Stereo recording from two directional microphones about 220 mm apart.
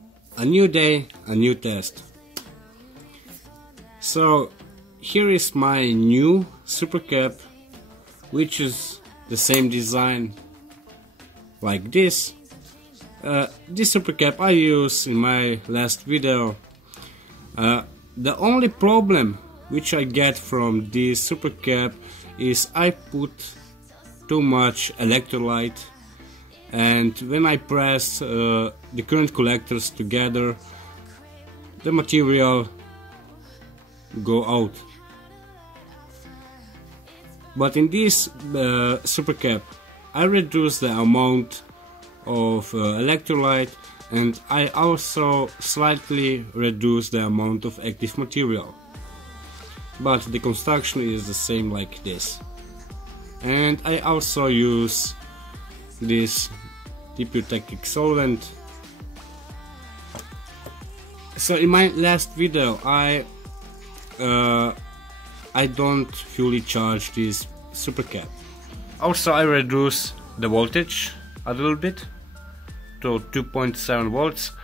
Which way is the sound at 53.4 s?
30° right (ahead or behind).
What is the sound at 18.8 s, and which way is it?
A man's voice, 30° right (ahead or behind).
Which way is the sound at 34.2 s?
30° right (ahead or behind).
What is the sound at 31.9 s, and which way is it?
Speech, 30° right (ahead or behind).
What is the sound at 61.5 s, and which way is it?
Speech, 35° right (ahead or behind).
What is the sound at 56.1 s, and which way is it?
Speech, 30° right (ahead or behind).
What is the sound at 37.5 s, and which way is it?
Speech, 30° right (ahead or behind).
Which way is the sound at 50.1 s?
30° right (ahead or behind).